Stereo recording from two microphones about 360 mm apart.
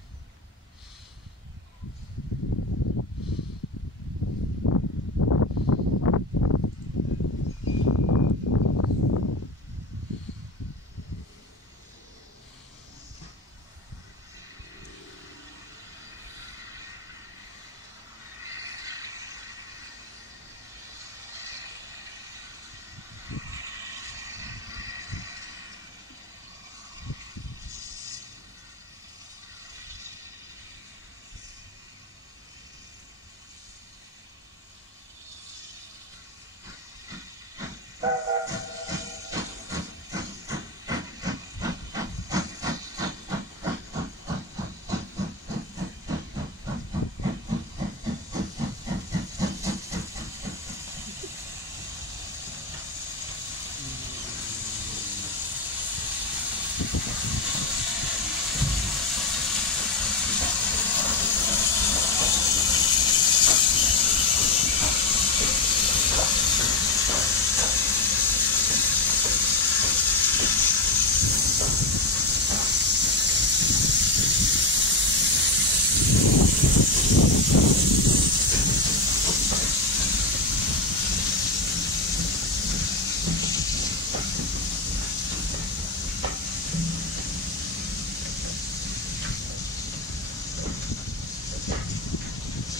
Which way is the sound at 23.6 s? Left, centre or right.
Centre.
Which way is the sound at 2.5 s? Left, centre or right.
Left.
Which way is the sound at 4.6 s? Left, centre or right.
Left.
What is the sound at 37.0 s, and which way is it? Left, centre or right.
Hiss, centre.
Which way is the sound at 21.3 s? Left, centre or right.
Centre.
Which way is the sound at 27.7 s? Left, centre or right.
Centre.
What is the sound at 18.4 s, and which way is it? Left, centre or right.
Vehicle, centre.